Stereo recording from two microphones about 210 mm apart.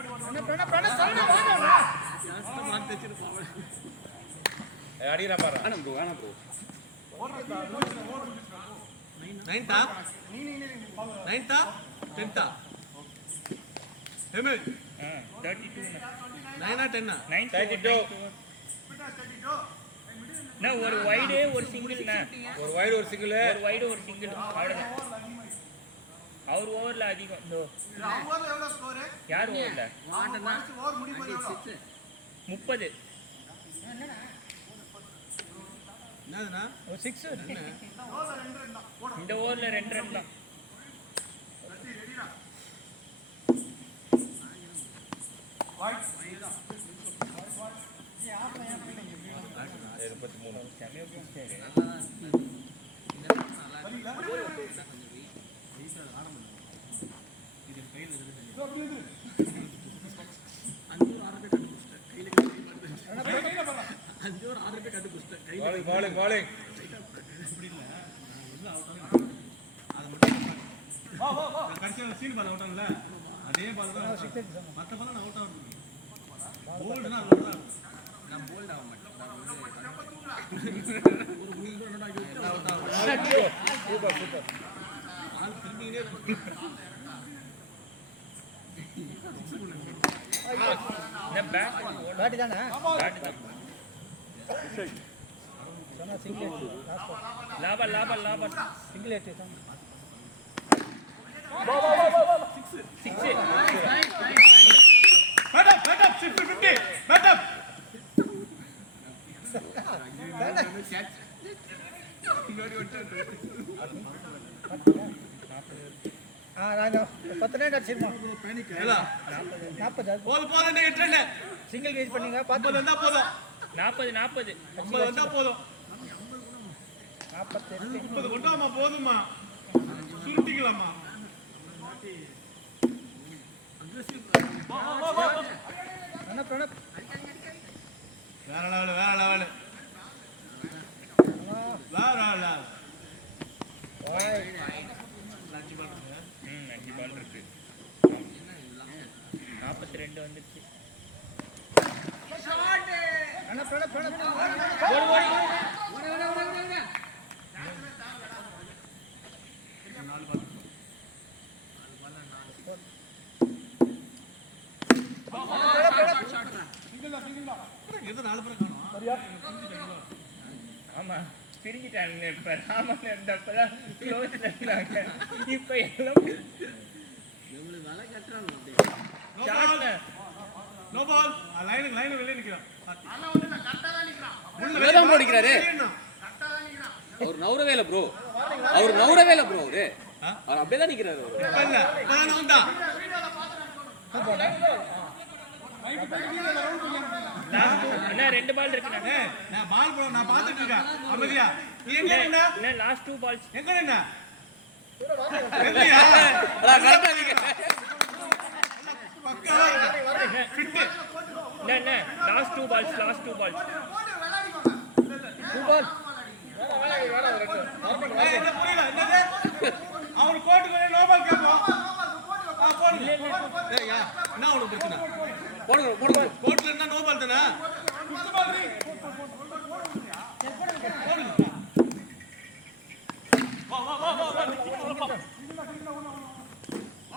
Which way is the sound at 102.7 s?
55° right (ahead or behind).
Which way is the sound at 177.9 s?
55° right (ahead or behind).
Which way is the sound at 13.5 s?
45° left (ahead or behind).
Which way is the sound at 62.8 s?
55° right (ahead or behind).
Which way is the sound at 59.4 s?
55° right (ahead or behind).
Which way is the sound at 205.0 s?
55° right (ahead or behind).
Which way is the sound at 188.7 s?
50° left (ahead or behind).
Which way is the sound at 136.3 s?
55° right (ahead or behind).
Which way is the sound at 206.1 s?
50° left (ahead or behind).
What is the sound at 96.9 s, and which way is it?
A man's voice, 50° right (ahead or behind).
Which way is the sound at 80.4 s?
55° right (ahead or behind).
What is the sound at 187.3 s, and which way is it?
Speech, 50° left (ahead or behind).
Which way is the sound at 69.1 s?
15° left (ahead or behind).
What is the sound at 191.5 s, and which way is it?
Speech, 55° right (ahead or behind).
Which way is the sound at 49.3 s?
55° right (ahead or behind).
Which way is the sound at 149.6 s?
55° right (ahead or behind).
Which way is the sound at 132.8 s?
15° left (ahead or behind).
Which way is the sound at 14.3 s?
55° right (ahead or behind).